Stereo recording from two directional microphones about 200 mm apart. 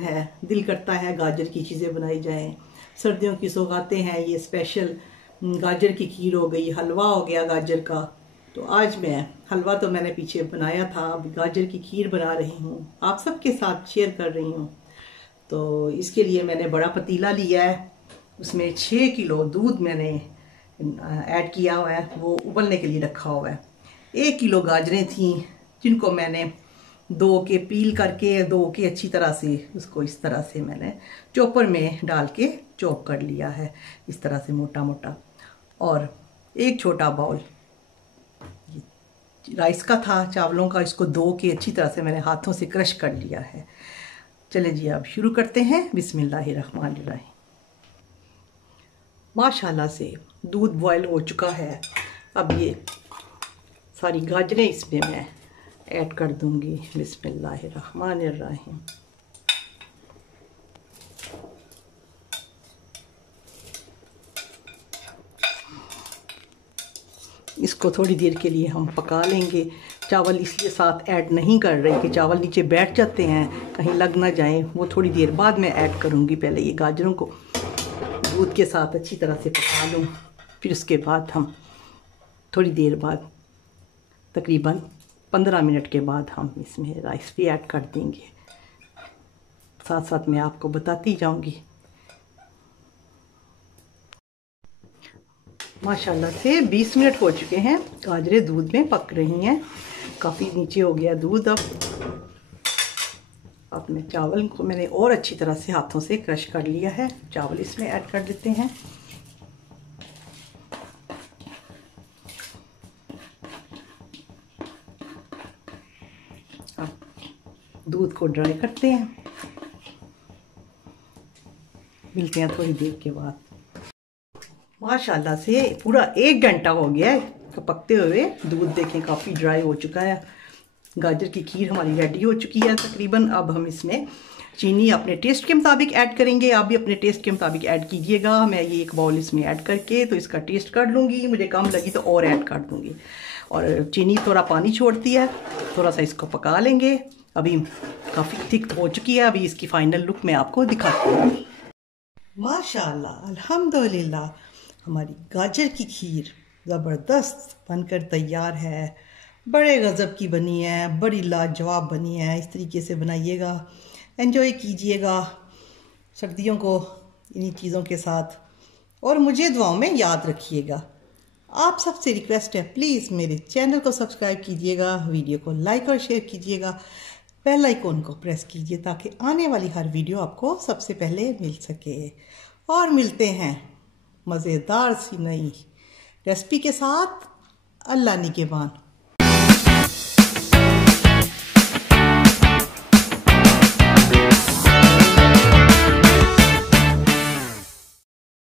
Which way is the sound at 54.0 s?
50° left (ahead or behind).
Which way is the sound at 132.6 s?
55° left (ahead or behind).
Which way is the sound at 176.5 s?
30° left (ahead or behind).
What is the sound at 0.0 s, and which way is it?
Speech, 35° left (ahead or behind).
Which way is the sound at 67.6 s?
55° left (ahead or behind).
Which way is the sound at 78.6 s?
55° left (ahead or behind).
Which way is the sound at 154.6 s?
35° left (ahead or behind).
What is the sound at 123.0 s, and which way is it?
Speech, 55° left (ahead or behind).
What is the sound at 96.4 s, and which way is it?
Speech, 50° left (ahead or behind).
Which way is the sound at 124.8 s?
55° left (ahead or behind).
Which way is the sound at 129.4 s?
50° left (ahead or behind).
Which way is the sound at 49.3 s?
50° left (ahead or behind).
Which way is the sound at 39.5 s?
55° left (ahead or behind).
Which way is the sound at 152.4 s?
35° left (ahead or behind).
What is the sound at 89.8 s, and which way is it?
Speech, 55° left (ahead or behind).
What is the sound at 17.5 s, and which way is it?
Speech, 60° left (ahead or behind).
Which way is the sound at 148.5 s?
55° left (ahead or behind).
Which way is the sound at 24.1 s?
55° left (ahead or behind).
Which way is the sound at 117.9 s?
50° left (ahead or behind).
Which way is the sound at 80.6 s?
55° left (ahead or behind).